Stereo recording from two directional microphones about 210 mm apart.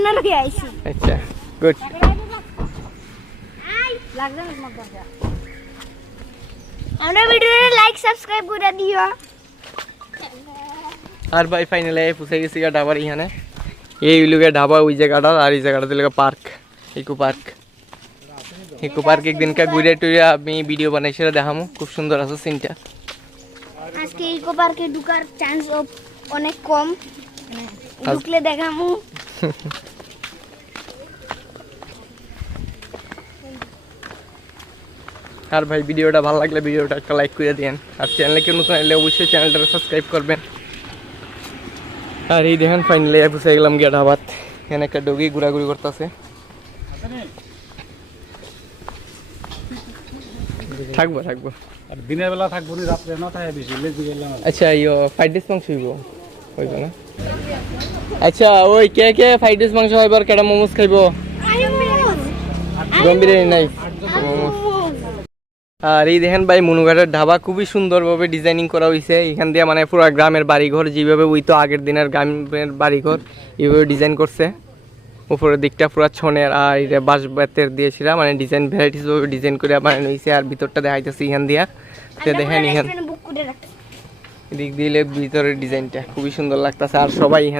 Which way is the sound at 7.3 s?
Centre (ahead or behind).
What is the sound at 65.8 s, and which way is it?
Speech, 5° right (ahead or behind).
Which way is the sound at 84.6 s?
5° left (ahead or behind).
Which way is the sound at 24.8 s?
50° left (ahead or behind).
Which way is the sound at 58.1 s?
20° right (ahead or behind).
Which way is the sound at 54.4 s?
20° right (ahead or behind).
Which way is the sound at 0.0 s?
Centre (ahead or behind).